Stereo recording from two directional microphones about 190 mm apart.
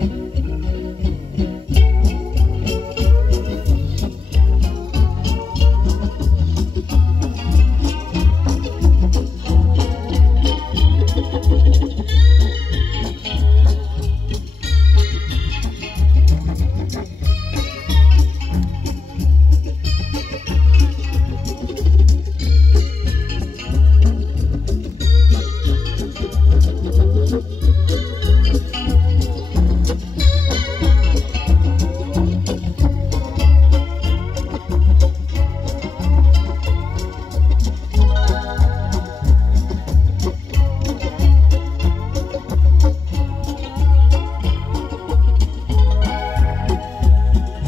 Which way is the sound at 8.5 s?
20° right (ahead or behind).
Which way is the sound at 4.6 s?
20° right (ahead or behind).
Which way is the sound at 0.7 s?
30° right (ahead or behind).